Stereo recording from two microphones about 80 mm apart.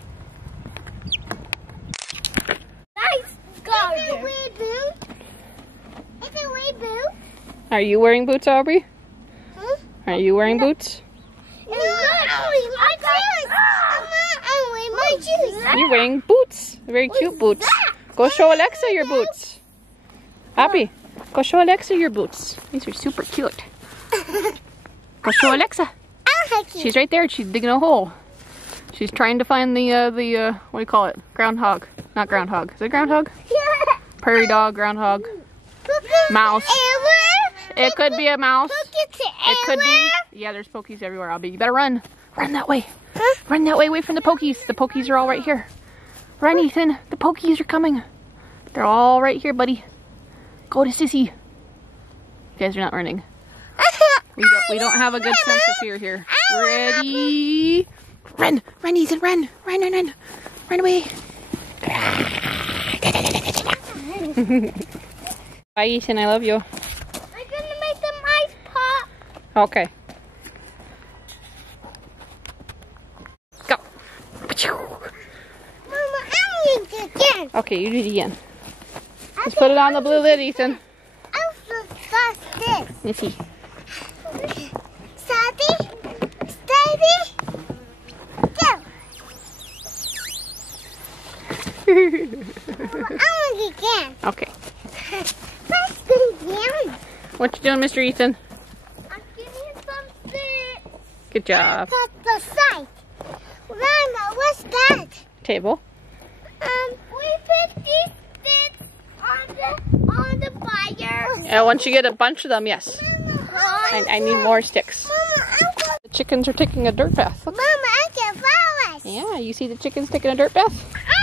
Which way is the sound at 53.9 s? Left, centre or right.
Centre.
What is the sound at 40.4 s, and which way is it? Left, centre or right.
Speech, centre.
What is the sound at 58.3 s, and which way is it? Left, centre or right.
Speech, centre.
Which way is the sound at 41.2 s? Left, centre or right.
Centre.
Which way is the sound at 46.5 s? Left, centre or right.
Centre.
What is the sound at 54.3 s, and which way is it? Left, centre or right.
Speech, centre.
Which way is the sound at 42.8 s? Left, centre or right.
Centre.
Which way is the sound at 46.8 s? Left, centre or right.
Centre.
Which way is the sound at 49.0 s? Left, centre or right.
Centre.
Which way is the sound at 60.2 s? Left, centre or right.
Centre.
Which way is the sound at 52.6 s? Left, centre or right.
Centre.